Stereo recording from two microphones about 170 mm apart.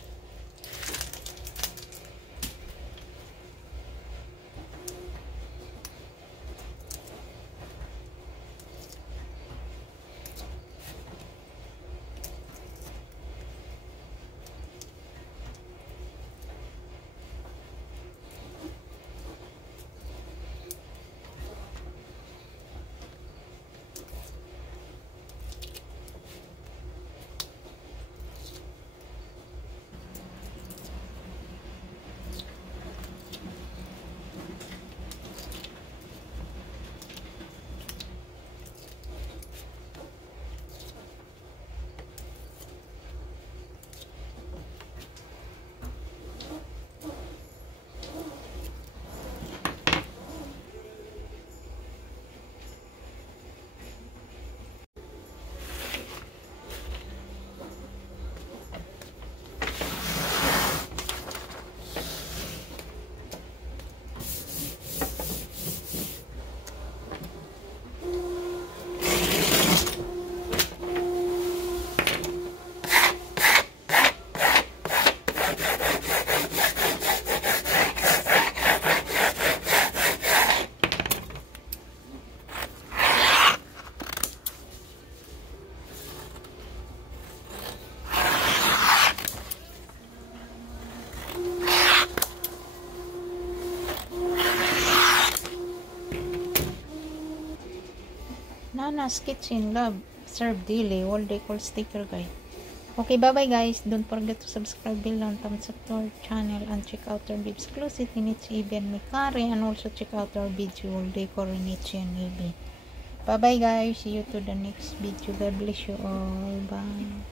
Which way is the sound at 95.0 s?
20° left (ahead or behind).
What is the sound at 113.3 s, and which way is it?
Speech, centre (ahead or behind).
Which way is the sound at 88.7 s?
20° left (ahead or behind).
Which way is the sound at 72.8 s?
Centre (ahead or behind).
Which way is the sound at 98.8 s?
5° right (ahead or behind).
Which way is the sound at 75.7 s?
15° left (ahead or behind).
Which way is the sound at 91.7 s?
10° right (ahead or behind).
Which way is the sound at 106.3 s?
5° right (ahead or behind).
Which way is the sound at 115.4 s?
5° right (ahead or behind).